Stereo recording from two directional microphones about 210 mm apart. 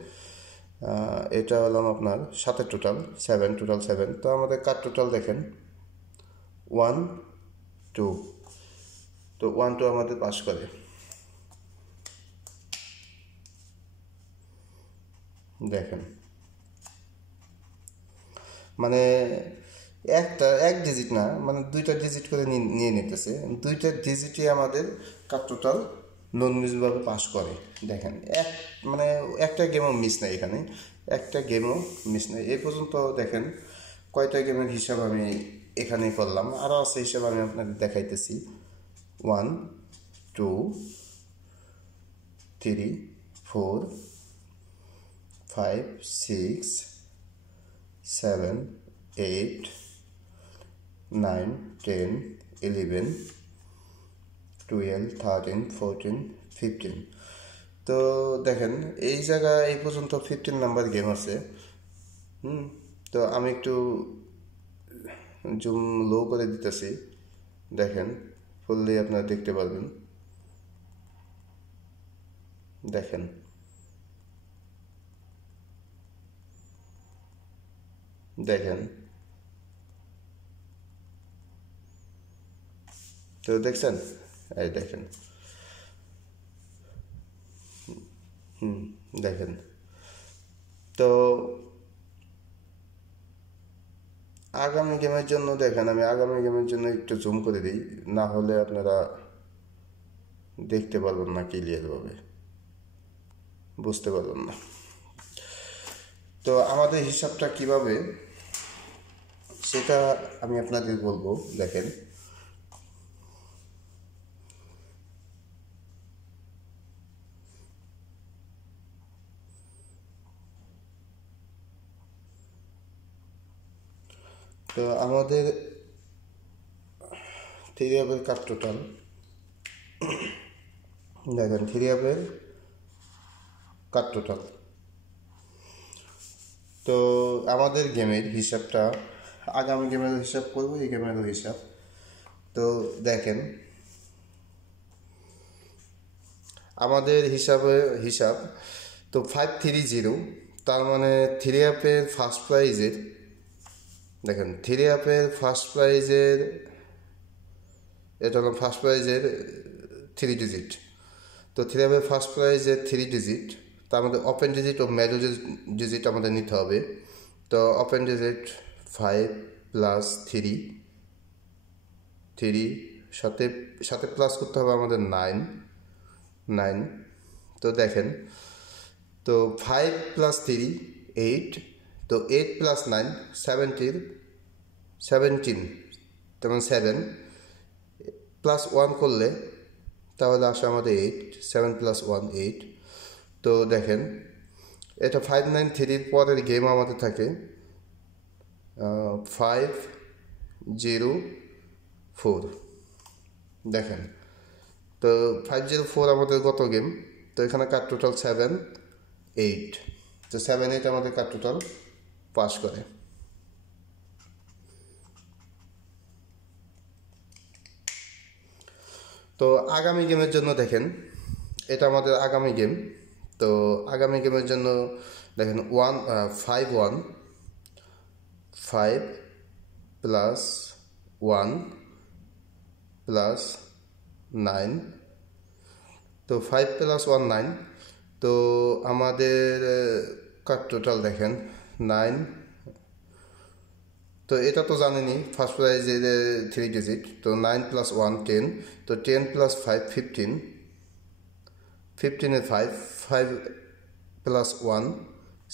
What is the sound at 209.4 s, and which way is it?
Speech, 50° right (ahead or behind).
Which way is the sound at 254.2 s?
50° right (ahead or behind).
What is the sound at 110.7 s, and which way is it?
A man's voice, 35° right (ahead or behind).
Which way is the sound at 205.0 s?
50° right (ahead or behind).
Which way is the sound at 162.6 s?
50° right (ahead or behind).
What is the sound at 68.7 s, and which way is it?
Speech, 35° right (ahead or behind).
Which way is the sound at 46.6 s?
40° right (ahead or behind).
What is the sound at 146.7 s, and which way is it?
Speech, 45° right (ahead or behind).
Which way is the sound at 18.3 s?
40° right (ahead or behind).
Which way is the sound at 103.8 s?
30° right (ahead or behind).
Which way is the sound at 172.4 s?
50° right (ahead or behind).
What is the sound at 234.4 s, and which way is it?
Speech, 50° right (ahead or behind).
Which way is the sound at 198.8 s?
50° right (ahead or behind).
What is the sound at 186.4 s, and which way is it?
A man's voice, 50° right (ahead or behind).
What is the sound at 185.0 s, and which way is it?
A man's voice, 50° right (ahead or behind).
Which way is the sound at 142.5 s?
35° right (ahead or behind).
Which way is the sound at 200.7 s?
50° right (ahead or behind).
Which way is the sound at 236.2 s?
50° right (ahead or behind).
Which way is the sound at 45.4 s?
35° right (ahead or behind).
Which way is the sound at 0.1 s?
35° right (ahead or behind).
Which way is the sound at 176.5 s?
50° right (ahead or behind).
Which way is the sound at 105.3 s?
30° right (ahead or behind).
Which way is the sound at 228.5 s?
50° right (ahead or behind).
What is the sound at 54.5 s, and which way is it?
Speech, 35° right (ahead or behind).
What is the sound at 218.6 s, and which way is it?
Speech, 40° right (ahead or behind).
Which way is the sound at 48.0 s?
35° right (ahead or behind).